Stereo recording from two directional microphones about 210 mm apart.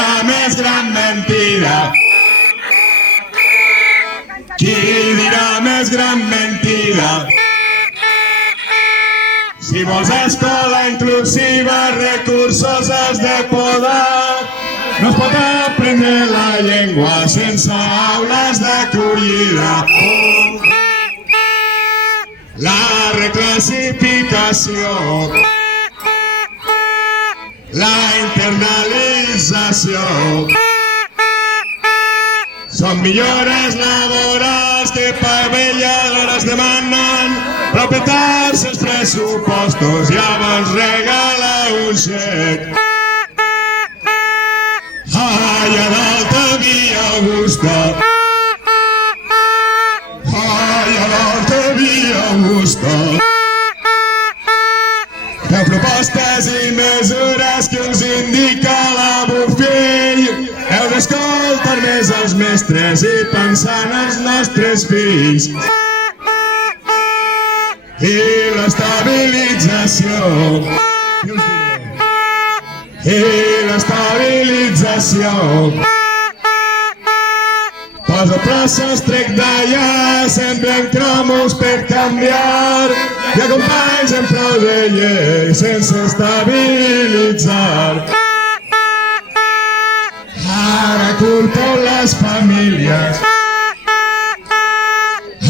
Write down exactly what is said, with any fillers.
No es gran mentira. Qui dirà més gran mentira? Si vols escola inclusiva, recursos has de podar. No es pot aprendre la llengua sense aules d'acollida. La reclassificació, la internalització són millores laborals que pavellades demanen, però petar-se els pressupostos i abans regala un xec. Ai, a dalt Via Augusta, ai, a dalt Via Augusta, feu propostes i mesures que us indica la Bofill. Heu d'escoltar més els mestres i pensar en els nostres fills. I l'estabilització, i l'estabilització. Poso places, trec d'allà, semblen cromos per canviar. Hi ha companys en prou de llei sense estabilitzar. Ara culpeu les famílies.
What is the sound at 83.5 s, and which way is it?
Music, 20° left (ahead or behind).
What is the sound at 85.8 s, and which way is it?
Music, 5° left (ahead or behind).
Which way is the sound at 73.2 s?
Centre (ahead or behind).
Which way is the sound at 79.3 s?
Centre (ahead or behind).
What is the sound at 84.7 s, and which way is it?
Music, 20° left (ahead or behind).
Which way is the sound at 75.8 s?
10° left (ahead or behind).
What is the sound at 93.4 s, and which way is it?
Music, centre (ahead or behind).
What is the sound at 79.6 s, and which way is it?
Music, 20° left (ahead or behind).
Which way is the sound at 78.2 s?
20° left (ahead or behind).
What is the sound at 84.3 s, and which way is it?
Music, centre (ahead or behind).